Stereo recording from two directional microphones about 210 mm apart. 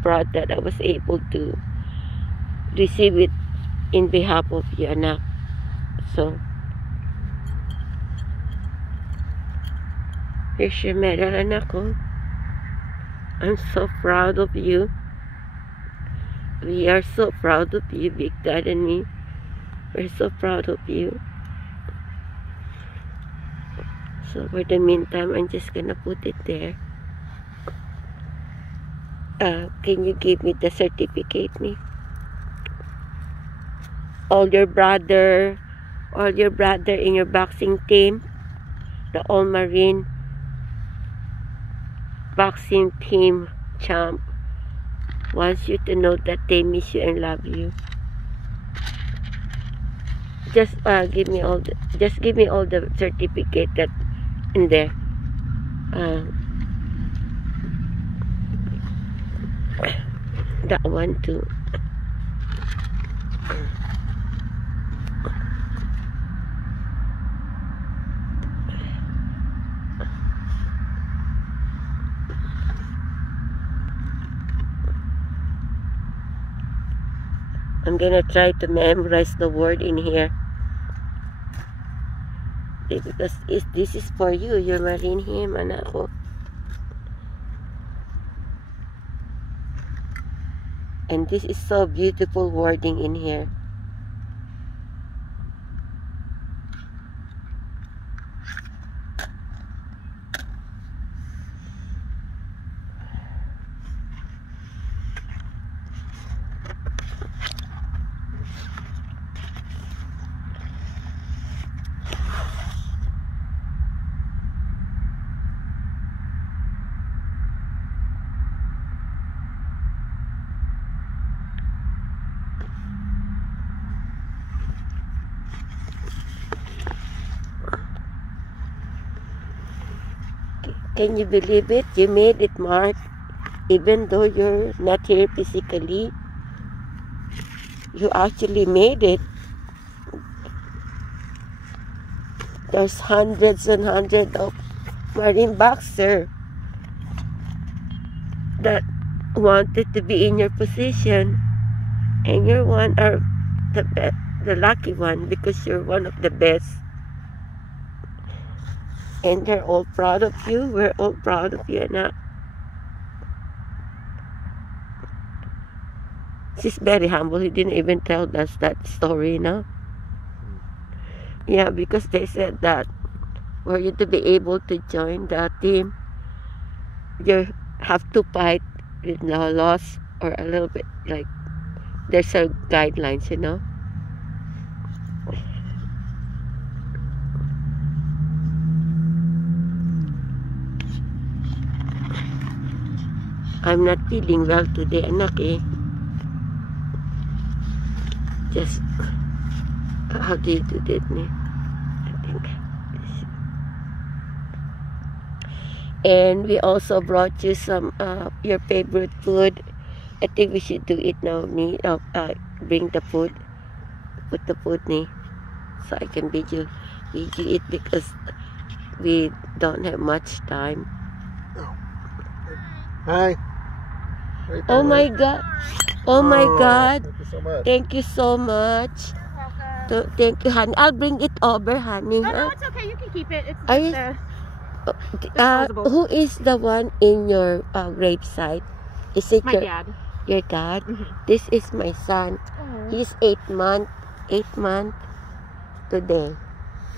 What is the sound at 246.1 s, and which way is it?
Speech, 10° left (ahead or behind).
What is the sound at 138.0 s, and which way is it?
Speech, 25° left (ahead or behind).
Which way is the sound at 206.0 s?
20° left (ahead or behind).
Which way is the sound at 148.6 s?
10° left (ahead or behind).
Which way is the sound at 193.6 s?
20° left (ahead or behind).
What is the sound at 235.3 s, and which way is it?
Speech, 15° left (ahead or behind).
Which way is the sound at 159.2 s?
15° left (ahead or behind).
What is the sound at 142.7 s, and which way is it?
Speech, 20° left (ahead or behind).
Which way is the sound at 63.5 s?
15° left (ahead or behind).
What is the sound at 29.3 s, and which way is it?
Speech, 10° left (ahead or behind).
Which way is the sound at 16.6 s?
5° left (ahead or behind).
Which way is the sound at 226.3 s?
20° left (ahead or behind).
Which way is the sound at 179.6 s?
Centre (ahead or behind).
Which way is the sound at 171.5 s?
10° left (ahead or behind).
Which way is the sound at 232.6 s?
30° left (ahead or behind).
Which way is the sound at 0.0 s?
Centre (ahead or behind).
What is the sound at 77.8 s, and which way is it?
Speech, 30° left (ahead or behind).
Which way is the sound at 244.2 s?
5° left (ahead or behind).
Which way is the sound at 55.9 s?
Centre (ahead or behind).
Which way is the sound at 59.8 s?
10° left (ahead or behind).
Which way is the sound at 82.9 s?
30° left (ahead or behind).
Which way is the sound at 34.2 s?
10° left (ahead or behind).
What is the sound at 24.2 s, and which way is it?
Speech, 10° left (ahead or behind).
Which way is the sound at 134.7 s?
20° left (ahead or behind).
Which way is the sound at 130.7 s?
20° left (ahead or behind).